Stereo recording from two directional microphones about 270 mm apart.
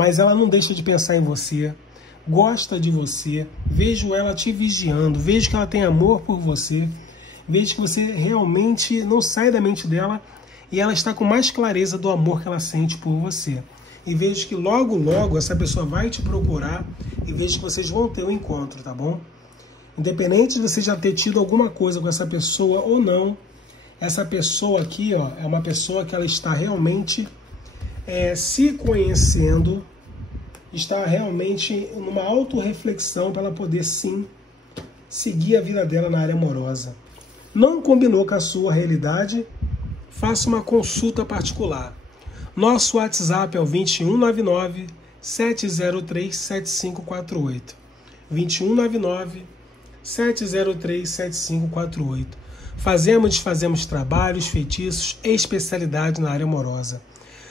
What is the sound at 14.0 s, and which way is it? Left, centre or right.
A man's voice, centre.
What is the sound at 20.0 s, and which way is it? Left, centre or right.
Speech, centre.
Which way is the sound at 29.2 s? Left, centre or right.
Centre.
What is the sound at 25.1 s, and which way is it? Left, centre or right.
Speech, left.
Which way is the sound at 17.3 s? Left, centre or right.
Centre.